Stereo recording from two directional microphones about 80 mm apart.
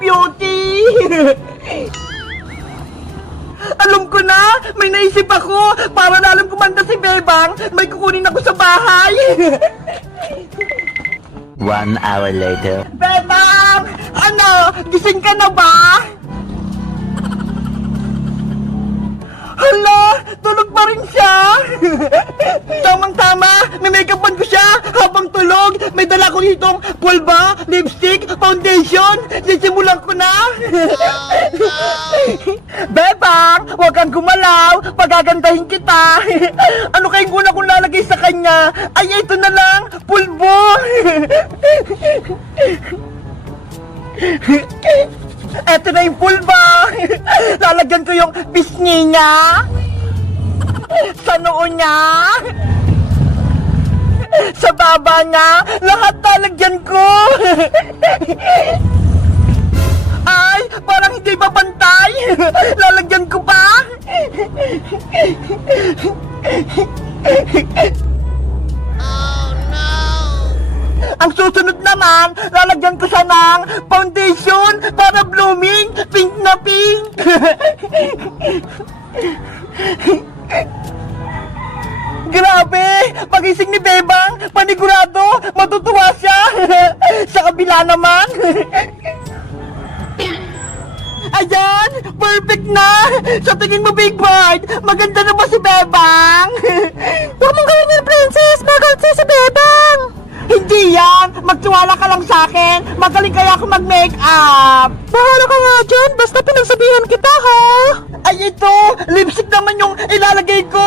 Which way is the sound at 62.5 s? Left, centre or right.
Left.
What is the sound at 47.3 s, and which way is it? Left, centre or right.
Speech, left.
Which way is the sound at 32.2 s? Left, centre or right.
Left.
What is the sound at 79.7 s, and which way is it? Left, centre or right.
A man's voice, left.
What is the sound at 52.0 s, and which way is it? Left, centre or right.
Speech, centre.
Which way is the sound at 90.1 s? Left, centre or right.
Centre.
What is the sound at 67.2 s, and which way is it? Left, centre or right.
Whimper, left.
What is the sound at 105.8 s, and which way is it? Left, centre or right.
Speech, left.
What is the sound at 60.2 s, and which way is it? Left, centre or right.
Music, centre.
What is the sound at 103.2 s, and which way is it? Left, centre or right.
Speech, left.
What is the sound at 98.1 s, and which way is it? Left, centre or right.
Speech, left.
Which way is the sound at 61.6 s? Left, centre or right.
Centre.